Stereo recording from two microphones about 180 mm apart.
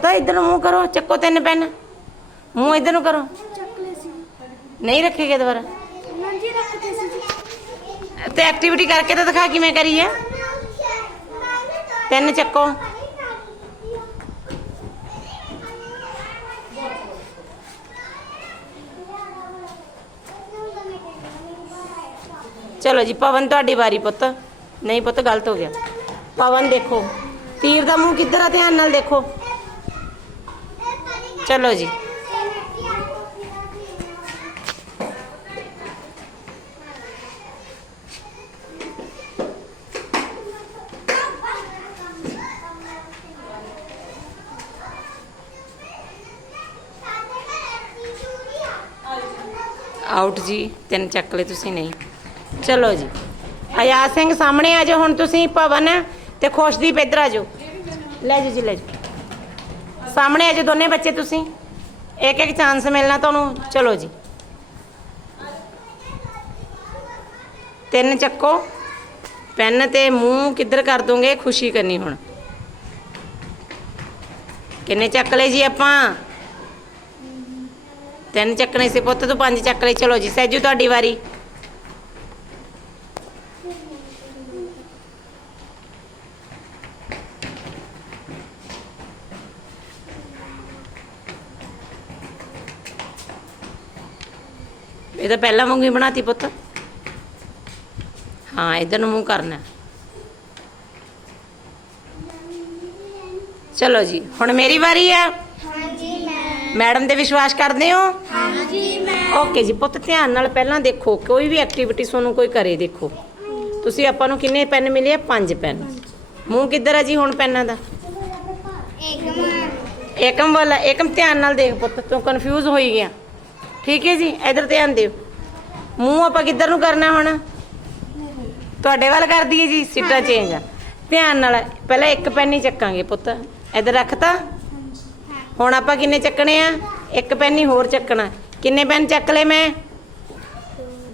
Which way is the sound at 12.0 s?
5° left (ahead or behind).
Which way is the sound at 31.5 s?
Centre (ahead or behind).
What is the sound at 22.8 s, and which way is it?
A woman's voice, centre (ahead or behind).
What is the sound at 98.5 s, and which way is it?
A woman's voice, 5° left (ahead or behind).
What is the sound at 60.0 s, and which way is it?
A woman's voice, 5° left (ahead or behind).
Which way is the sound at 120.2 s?
5° right (ahead or behind).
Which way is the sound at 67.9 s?
5° left (ahead or behind).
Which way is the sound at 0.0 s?
15° right (ahead or behind).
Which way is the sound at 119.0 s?
45° left (ahead or behind).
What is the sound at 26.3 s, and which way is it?
A woman's voice, 25° left (ahead or behind).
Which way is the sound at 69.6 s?
Centre (ahead or behind).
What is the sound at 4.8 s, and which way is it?
A woman's voice, centre (ahead or behind).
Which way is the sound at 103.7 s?
10° right (ahead or behind).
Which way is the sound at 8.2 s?
Centre (ahead or behind).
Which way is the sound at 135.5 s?
Centre (ahead or behind).